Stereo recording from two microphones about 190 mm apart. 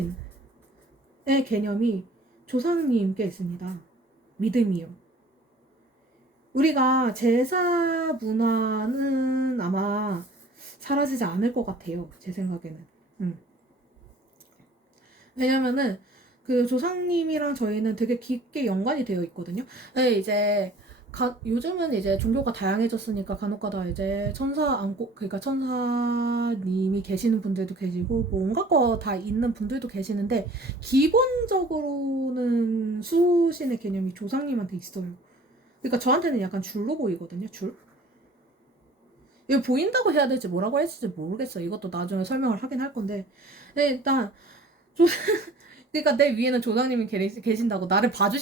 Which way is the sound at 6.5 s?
50° right (ahead or behind).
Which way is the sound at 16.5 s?
50° right (ahead or behind).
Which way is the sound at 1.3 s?
50° right (ahead or behind).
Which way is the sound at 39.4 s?
55° right (ahead or behind).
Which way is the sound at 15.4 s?
50° right (ahead or behind).